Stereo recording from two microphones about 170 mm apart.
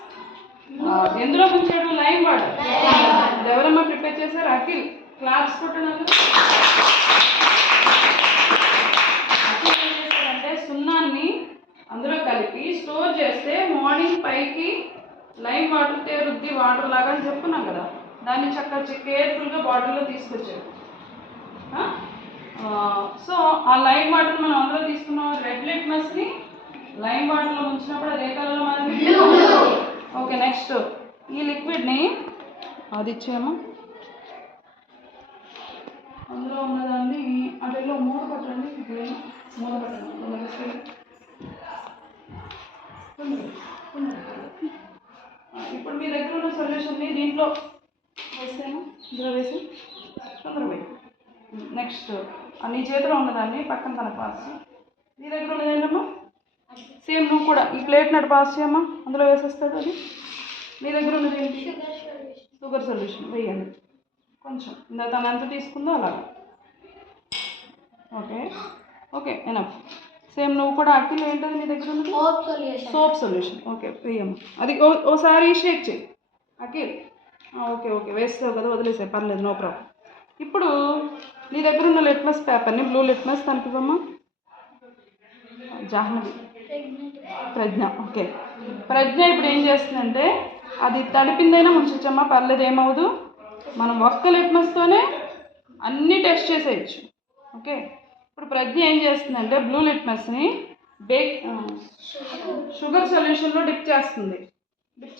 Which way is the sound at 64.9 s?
40° left (ahead or behind).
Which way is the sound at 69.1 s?
40° left (ahead or behind).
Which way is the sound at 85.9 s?
30° left (ahead or behind).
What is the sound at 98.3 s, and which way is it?
A woman's voice, 30° left (ahead or behind).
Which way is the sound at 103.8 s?
60° left (ahead or behind).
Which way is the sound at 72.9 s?
40° left (ahead or behind).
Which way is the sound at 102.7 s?
70° left (ahead or behind).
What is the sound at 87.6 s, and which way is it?
A woman's voice, 30° left (ahead or behind).